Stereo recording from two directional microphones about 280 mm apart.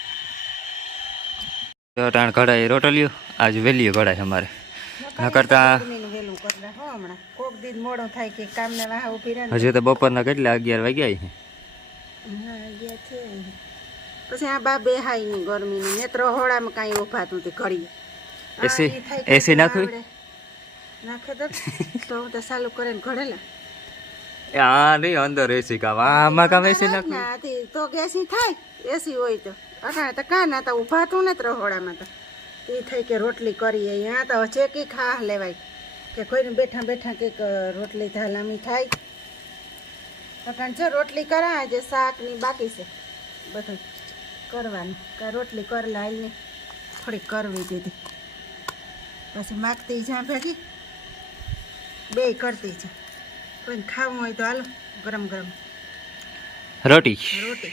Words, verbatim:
ટાણ ઘડાય રોટલીઓ આજ વેલીઓ ઘડાય અમારે ન કરતા હજી તો બપોરના કેટલા અગિયાર વાગ્યા છે પછી આ બા બે હાઈ ની ગરમી ની નેત્ર હોળામાં કાંઈ ઉભાતું નથી ઘડી એસી એસી નાખવી નાખે તો તો તો ચાલુ કરે ને ઘડેલા આ નહીં અંદર એસી કામ આમાં કામ એસી નાખવી તો એસી થાય એસી હોય તો અટાણે તો કાં ના તો ઉભાતું ને રહોડામાં તો એ થઈ કે રોટલી કરીએ અહીંયા તો ચેકી ખા લેવાય કે કોઈને બેઠા બેઠા કંઈક રોટલી ધાલામી થાય અટાણે છે રોટલી કરા જે શાકની બાકી છે બધું કરવાનું કાંઈ રોટલી કરેલા આવીને થોડીક કરવી દીધી પછી માગતી જ્યાં ભેગી બે કરતી છે કોઈને ખાવું હોય તો હાલો ગરમ ગરમ રોટી રોટી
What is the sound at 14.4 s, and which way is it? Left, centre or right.
Speech, centre.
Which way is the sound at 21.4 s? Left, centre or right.
Centre.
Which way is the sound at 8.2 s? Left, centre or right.
Centre.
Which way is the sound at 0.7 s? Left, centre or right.
Left.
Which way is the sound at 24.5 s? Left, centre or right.
Centre.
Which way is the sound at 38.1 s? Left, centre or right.
Centre.